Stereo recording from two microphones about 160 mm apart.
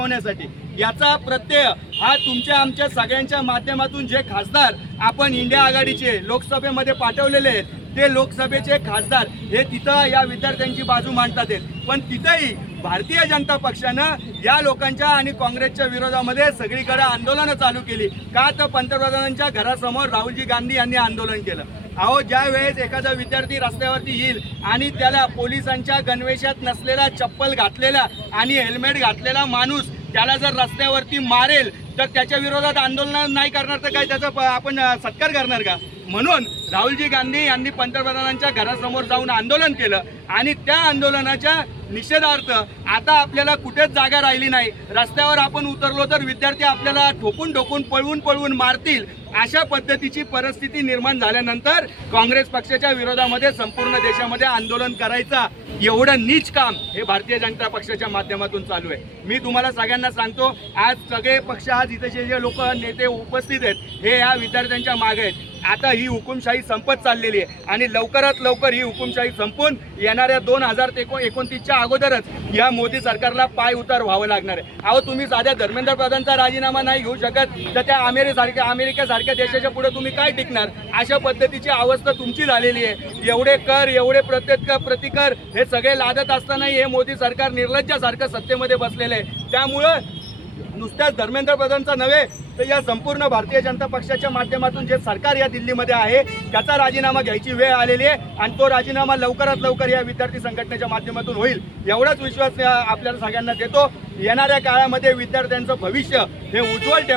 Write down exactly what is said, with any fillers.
होण्यासाठी याचा प्रत्यय हा तुमच्या आमच्या सगळ्यांच्या माध्यमातून जे खासदार आपण इंडिया आघाडीचे लोकसभेमध्ये पाठवलेले आहेत ते लोकसभेचे खासदार हे तिथं या विद्यार्थ्यांची बाजू मांडतात आहेत, पण तिथंही भारतीय जनता पक्षानं या लोकांच्या आणि काँग्रेसच्या विरोधामध्ये सगळीकडे आंदोलनं चालू केली का तर पंतप्रधानांच्या घरासमोर राहुलजी गांधी यांनी आंदोलन केलं। अहो ज्या वेळेस एखादा विद्यार्थी रस्त्यावरती येईल आणि त्याला पोलिसांच्या गणवेशात नसलेला चप्पल घातलेला आणि हेल्मेट घातलेला माणूस त्याला जर रस्त्यावरती मारेल तर त्याच्या विरोधात आंदोलन नाही करणार तर काय त्याचा आपण सत्कार करणार का? म्हणून राहुलजी गांधी यांनी पंतप्रधानांच्या घरासमोर जाऊन आंदोलन केलं आणि त्या आंदोलनाच्या निषेधार्थ आता आपल्याला कुठेच जागा राहिली नाही। रस्त्यावर आपण उतरलो तर विद्यार्थी आपल्याला ठोकून ठोकून पळवून पळवून मारतील अशा पद्धतीची परिस्थिती निर्माण झाल्यानंतर काँग्रेस पक्षाच्या विरोधामध्ये संपूर्ण देशामध्ये आंदोलन करायचा एवढं नीच काम हे भारतीय जनता पक्षाच्या माध्यमातून चालू आहे। मी तुम्हाला सगळ्यांना सांगतो आज सगळे पक्ष आज इथे जे जे लोक नेते उपस्थित आहेत हे या विद्यार्थ्यांच्या मागे आहेत। आता ही हुकुमशाही संपत चाललेली आहे आणि लवकरात लवकर ही हुकुमशाही संपून येणाऱ्या दोन हजार एकोणतीसच्या अगोदरच या मोदी सरकारला पाय उतार व्हावं लागणार आहे। अहो तुम्ही साध्या धर्मेंद्र प्रधानचा राजीनामा नाही घेऊ शकत तर त्या अमेरिकेसारख्या अमेरिकेसारख्या देशाच्या पुढे तुम्ही काय टिकणार? अशा पद्धतीची अवस्था तुमची झालेली आहे। एवढे कर एवढे प्रत्येक प्रतिकर हे सगळे लादत असतानाही हे मोदी सरकार निर्लज्जासारखं सत्तेमध्ये बसलेलं आहे। त्यामुळं नुसत्याच धर्मेंद्र प्रधानचा नव्हे तर या संपूर्ण भारतीय जनता पक्षाच्या माध्यमातून जे सरकार या दिल्लीमध्ये आहे त्याचा राजीनामा घ्यायची वेळ आलेली आहे आणि तो राजीनामा लवकरात लवकर या विद्यार्थी संघटनेच्या माध्यमातून होईल एवढाच विश्वास आपल्याला सगळ्यांना देतो। येणाऱ्या काळामध्ये विद्यार्थ्यांचं भविष्य हे उज्ज्वल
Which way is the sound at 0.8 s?
30° left (ahead or behind).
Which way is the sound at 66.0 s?
5° left (ahead or behind).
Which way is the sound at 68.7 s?
5° left (ahead or behind).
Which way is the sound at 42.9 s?
20° left (ahead or behind).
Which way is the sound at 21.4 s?
20° left (ahead or behind).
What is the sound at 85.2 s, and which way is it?
A man's voice, 15° left (ahead or behind).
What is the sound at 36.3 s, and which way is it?
Speech, 15° left (ahead or behind).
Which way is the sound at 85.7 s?
20° left (ahead or behind).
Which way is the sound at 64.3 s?
15° left (ahead or behind).